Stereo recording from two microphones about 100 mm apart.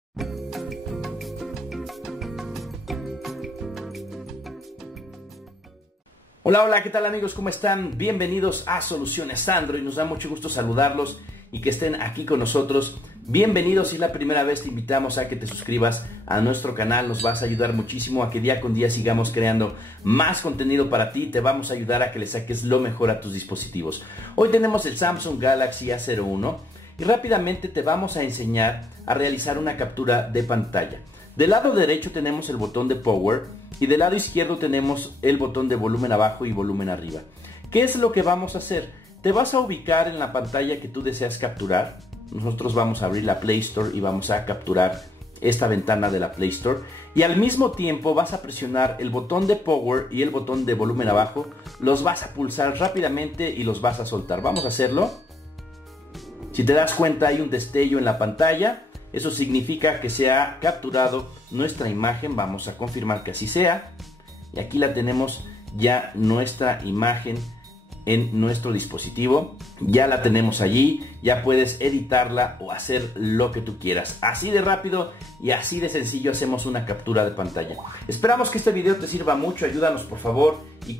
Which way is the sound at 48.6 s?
35° left (ahead or behind).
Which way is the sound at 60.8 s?
40° left (ahead or behind).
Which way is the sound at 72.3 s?
30° left (ahead or behind).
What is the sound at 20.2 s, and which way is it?
Speech, 20° left (ahead or behind).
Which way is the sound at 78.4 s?
20° left (ahead or behind).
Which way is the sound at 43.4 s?
25° left (ahead or behind).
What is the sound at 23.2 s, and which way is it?
Speech, 20° left (ahead or behind).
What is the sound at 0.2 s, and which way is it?
Music, centre (ahead or behind).